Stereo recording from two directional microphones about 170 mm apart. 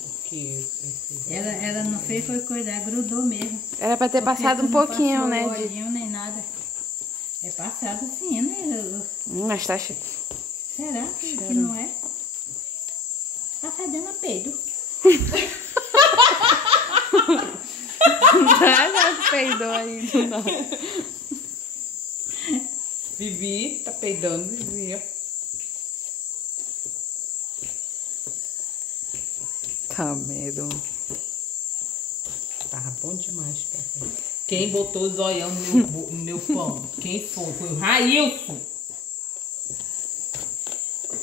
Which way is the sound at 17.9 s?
50° right (ahead or behind).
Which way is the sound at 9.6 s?
20° right (ahead or behind).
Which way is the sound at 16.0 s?
30° right (ahead or behind).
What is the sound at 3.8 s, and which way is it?
Cricket, 20° right (ahead or behind).